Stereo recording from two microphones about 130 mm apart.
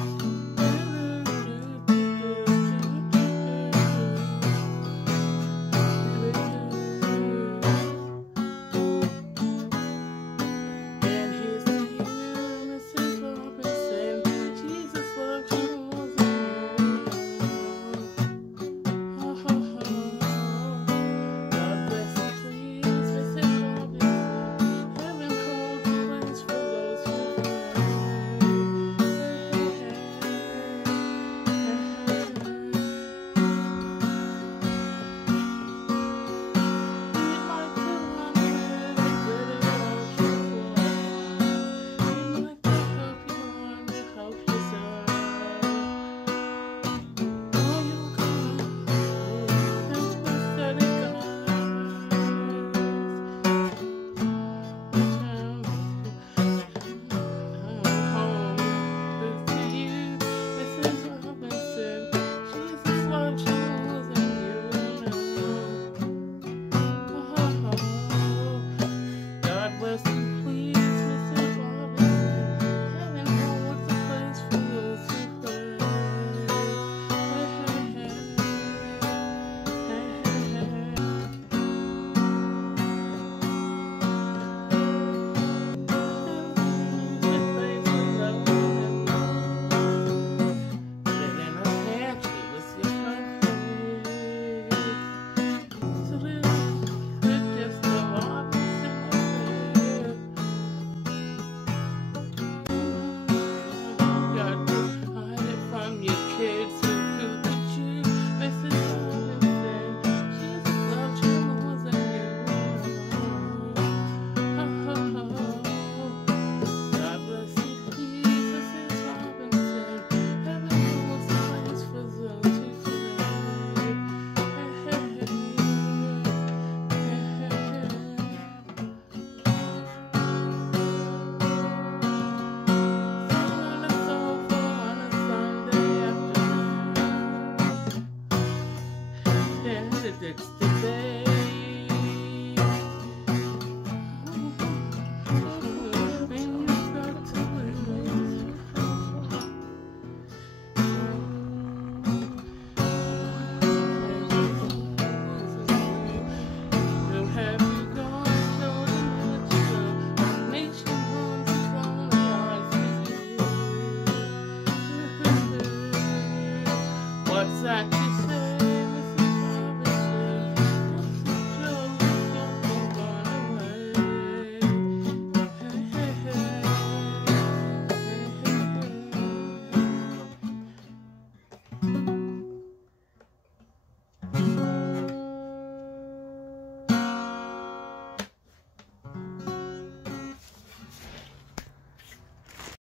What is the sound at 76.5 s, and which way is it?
Music, 30° left (ahead or behind).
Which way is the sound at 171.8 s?
40° left (ahead or behind).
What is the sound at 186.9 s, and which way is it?
Music, 35° left (ahead or behind).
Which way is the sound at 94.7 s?
30° left (ahead or behind).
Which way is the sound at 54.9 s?
40° left (ahead or behind).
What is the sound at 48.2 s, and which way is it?
Music, 30° left (ahead or behind).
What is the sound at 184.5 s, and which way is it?
Guitar, 25° left (ahead or behind).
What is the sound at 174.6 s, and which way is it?
Music, 35° left (ahead or behind).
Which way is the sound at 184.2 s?
40° left (ahead or behind).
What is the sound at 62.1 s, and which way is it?
Music, 30° left (ahead or behind).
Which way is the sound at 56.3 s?
25° left (ahead or behind).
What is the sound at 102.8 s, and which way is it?
Music, 35° left (ahead or behind).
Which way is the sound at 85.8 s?
35° left (ahead or behind).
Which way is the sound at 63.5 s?
30° left (ahead or behind).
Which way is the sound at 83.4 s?
30° left (ahead or behind).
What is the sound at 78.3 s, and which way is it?
Music, 30° left (ahead or behind).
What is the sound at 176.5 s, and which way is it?
Music, 35° left (ahead or behind).